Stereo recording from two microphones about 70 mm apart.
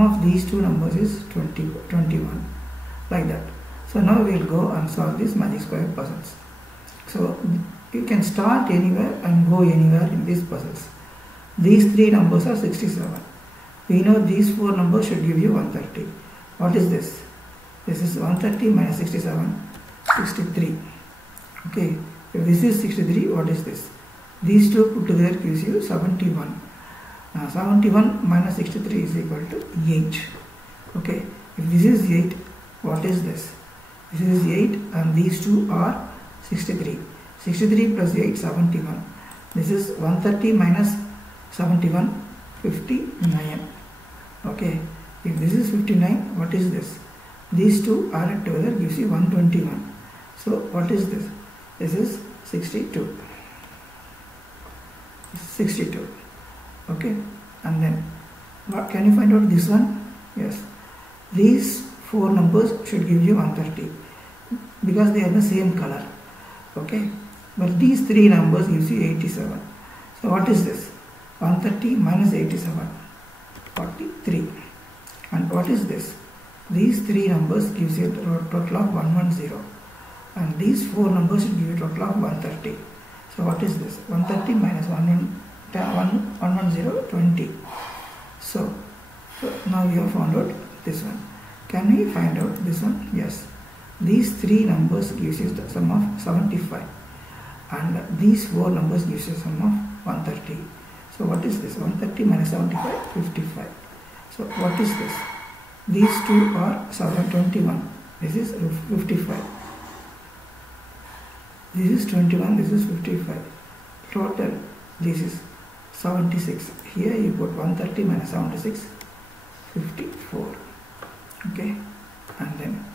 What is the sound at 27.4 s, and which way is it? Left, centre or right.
Speech, centre.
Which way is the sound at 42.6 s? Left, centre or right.
Centre.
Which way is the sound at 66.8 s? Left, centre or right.
Left.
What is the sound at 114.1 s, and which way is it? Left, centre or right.
Speech, centre.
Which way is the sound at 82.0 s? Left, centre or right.
Centre.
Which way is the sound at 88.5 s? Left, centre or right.
Left.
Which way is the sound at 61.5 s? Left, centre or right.
Centre.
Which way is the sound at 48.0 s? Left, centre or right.
Centre.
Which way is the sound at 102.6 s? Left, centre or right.
Centre.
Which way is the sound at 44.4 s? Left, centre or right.
Centre.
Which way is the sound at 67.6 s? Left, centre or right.
Centre.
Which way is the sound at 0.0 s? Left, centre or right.
Centre.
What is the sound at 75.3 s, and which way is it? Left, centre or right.
Speech, centre.